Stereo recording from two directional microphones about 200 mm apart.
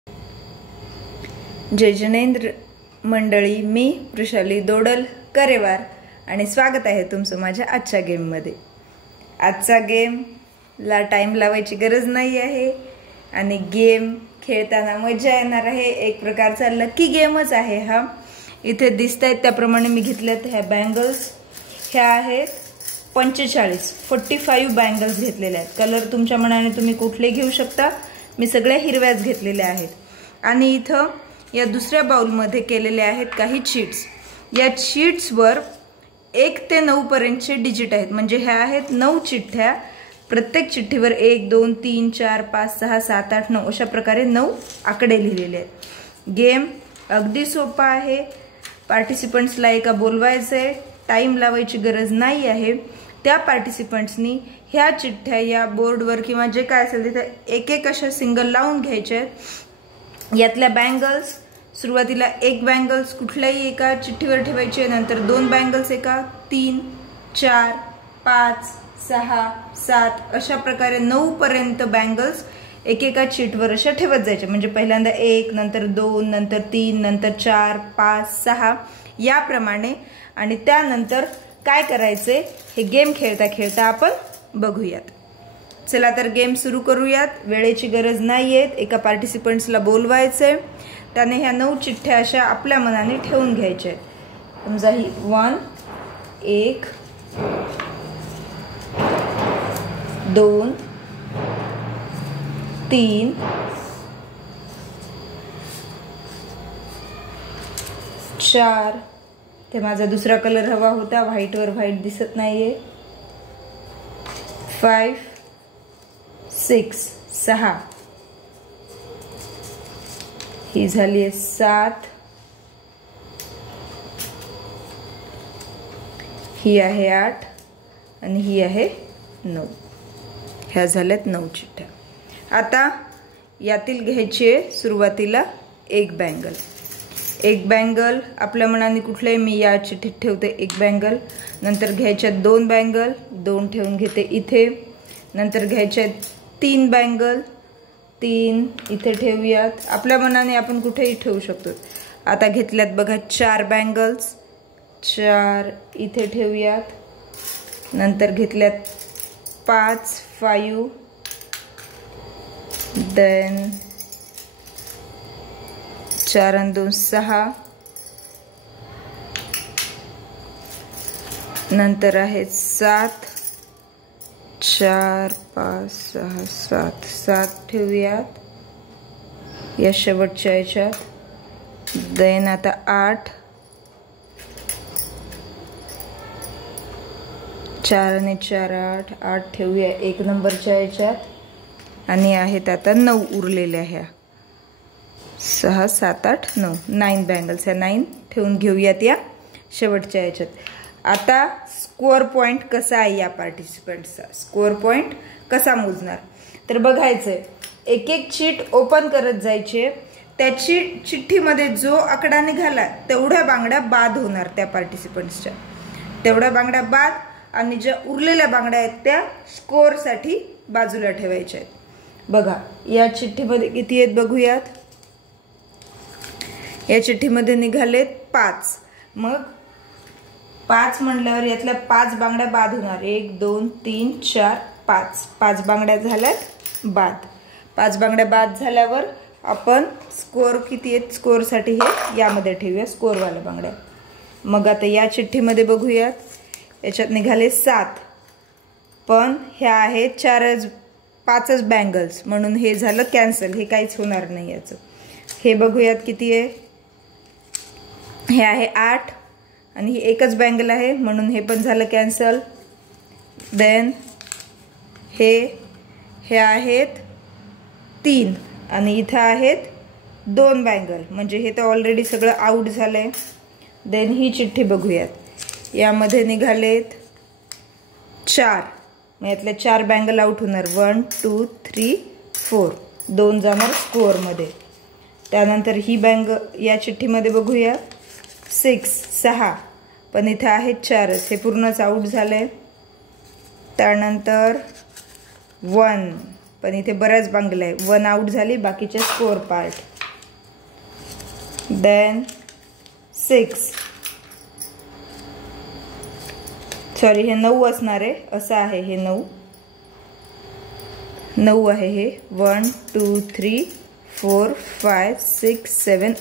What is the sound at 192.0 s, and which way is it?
Speech, 55° right (ahead or behind).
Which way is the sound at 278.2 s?
45° right (ahead or behind).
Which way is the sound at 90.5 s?
55° right (ahead or behind).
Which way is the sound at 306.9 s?
35° right (ahead or behind).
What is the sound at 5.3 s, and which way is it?
A woman's voice, 40° right (ahead or behind).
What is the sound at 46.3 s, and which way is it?
A woman's voice, 50° right (ahead or behind).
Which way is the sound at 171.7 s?
50° right (ahead or behind).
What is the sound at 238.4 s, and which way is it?
Speech, 35° right (ahead or behind).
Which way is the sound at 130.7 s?
50° right (ahead or behind).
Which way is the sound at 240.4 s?
45° right (ahead or behind).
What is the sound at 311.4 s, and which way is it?
Speech, 40° right (ahead or behind).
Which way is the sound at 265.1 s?
45° right (ahead or behind).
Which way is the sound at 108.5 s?
30° right (ahead or behind).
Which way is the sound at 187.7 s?
50° right (ahead or behind).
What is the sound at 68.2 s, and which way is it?
A woman's voice, 50° right (ahead or behind).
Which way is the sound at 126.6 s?
45° right (ahead or behind).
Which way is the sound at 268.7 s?
35° right (ahead or behind).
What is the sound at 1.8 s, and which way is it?
A woman's voice, 55° right (ahead or behind).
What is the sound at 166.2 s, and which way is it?
Speech, 55° right (ahead or behind).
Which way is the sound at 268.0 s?
45° right (ahead or behind).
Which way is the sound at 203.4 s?
50° right (ahead or behind).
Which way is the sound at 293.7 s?
45° right (ahead or behind).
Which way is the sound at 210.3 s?
50° right (ahead or behind).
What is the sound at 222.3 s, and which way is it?
A woman's voice, 25° right (ahead or behind).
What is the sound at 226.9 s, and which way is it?
Speech, 45° right (ahead or behind).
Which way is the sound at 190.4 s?
20° right (ahead or behind).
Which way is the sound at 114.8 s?
40° right (ahead or behind).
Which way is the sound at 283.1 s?
30° right (ahead or behind).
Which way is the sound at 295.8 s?
40° right (ahead or behind).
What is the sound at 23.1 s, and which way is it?
A woman's voice, 35° right (ahead or behind).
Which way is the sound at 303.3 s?
40° right (ahead or behind).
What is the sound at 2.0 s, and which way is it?
A woman's voice, 40° right (ahead or behind).